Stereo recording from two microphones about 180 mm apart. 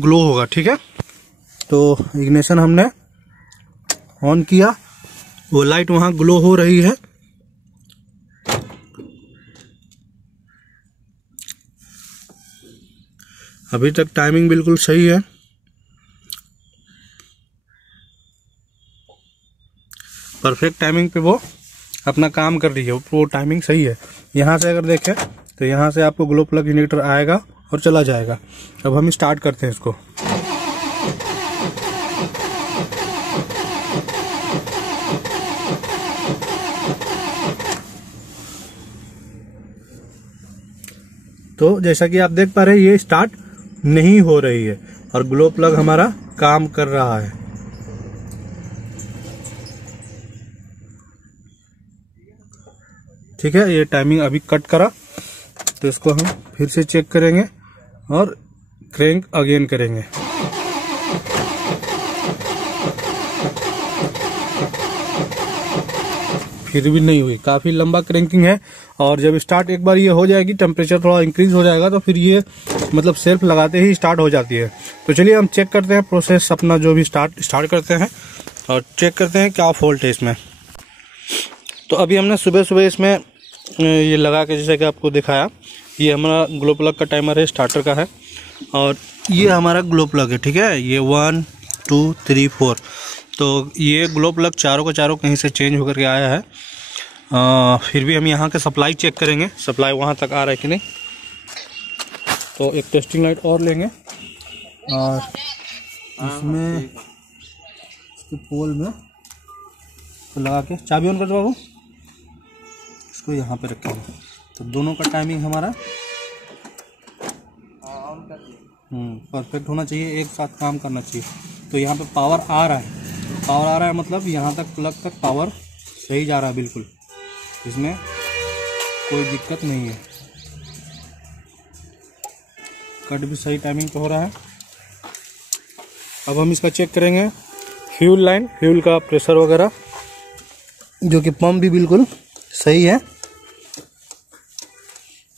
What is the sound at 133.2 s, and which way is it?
Speech, 30° left (ahead or behind).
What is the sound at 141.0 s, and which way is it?
Speech, 10° right (ahead or behind).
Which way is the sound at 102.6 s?
50° left (ahead or behind).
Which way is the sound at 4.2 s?
10° right (ahead or behind).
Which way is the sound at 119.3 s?
25° left (ahead or behind).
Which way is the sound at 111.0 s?
35° left (ahead or behind).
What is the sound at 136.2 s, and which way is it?
Speech, 45° left (ahead or behind).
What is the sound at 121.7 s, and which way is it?
Speech, 25° left (ahead or behind).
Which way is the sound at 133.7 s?
45° left (ahead or behind).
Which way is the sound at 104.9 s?
Centre (ahead or behind).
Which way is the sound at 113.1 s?
35° left (ahead or behind).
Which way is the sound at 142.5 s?
10° right (ahead or behind).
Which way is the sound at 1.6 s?
25° right (ahead or behind).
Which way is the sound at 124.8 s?
30° left (ahead or behind).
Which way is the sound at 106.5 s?
10° left (ahead or behind).